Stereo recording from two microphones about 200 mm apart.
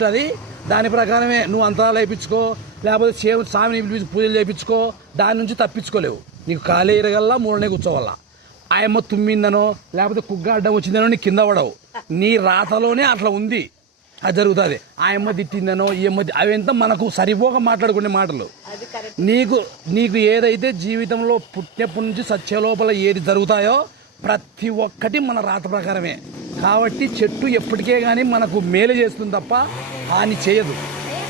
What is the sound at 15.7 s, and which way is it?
Speech, 60° right (ahead or behind).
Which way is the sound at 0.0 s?
60° right (ahead or behind).